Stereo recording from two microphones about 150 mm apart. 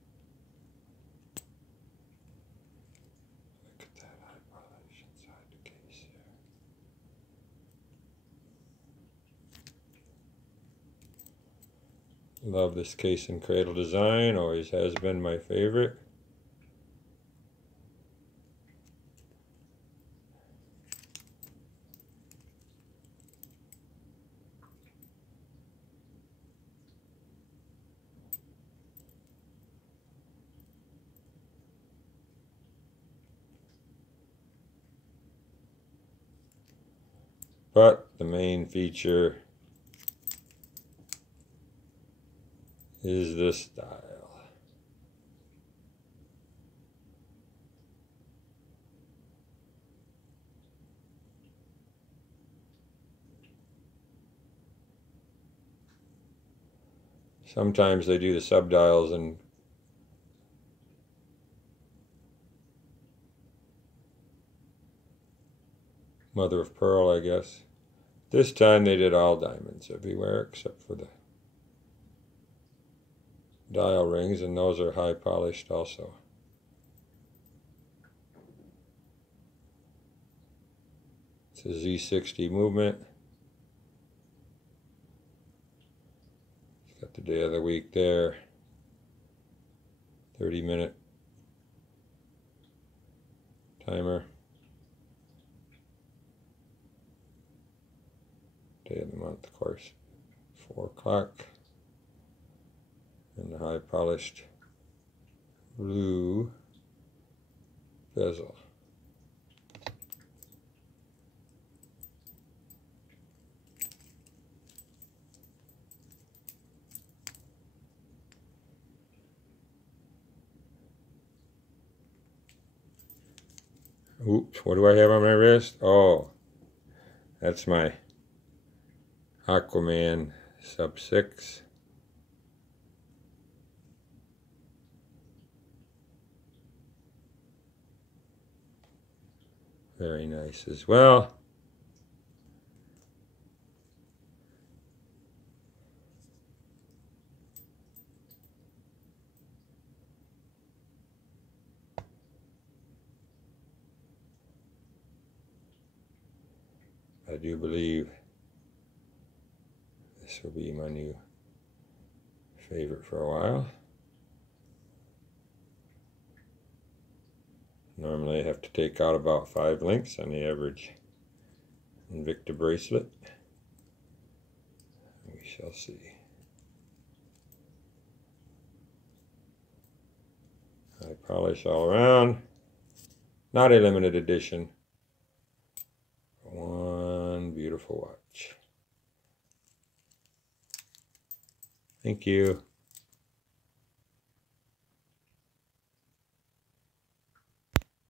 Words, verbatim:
Look at that eye polish inside the case here. Love this case and cradle design, always has been my favorite. But the main feature is the style. Sometimes they do the subdials and mother of pearl, I guess. This time they did all diamonds everywhere except for the dial rings, and those are high polished also. It's a Z sixty movement. It's got the day of the week there. thirty minute timer. Day of the month, of course. Four o'clock. And the high polished blue bezel. Oops, what do I have on my wrist? Oh, that's my Aquaman sub six. Very nice as well. I do believe this will be my new favorite for a while. Normally I have to take out about five links on the average Invicta bracelet. We shall see. High polish all around. Not a limited edition. One beautiful watch. Thank you.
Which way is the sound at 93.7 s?
Centre (ahead or behind).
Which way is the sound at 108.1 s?
45° left (ahead or behind).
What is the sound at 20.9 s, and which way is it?
Coin, centre (ahead or behind).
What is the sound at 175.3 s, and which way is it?
Speech, 50° left (ahead or behind).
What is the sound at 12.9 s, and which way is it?
Speech, 50° left (ahead or behind).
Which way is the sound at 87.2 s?
45° left (ahead or behind).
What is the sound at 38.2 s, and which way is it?
Speech, 50° left (ahead or behind).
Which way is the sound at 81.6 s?
50° left (ahead or behind).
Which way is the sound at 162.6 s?
45° left (ahead or behind).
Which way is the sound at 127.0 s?
50° left (ahead or behind).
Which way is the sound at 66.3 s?
50° left (ahead or behind).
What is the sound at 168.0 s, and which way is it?
Speech, 45° left (ahead or behind).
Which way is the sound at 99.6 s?
50° left (ahead or behind).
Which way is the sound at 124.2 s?
40° left (ahead or behind).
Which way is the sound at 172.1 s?
45° left (ahead or behind).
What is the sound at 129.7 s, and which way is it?
Speech, 45° left (ahead or behind).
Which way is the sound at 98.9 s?
45° left (ahead or behind).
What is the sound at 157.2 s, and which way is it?
Speech, 45° left (ahead or behind).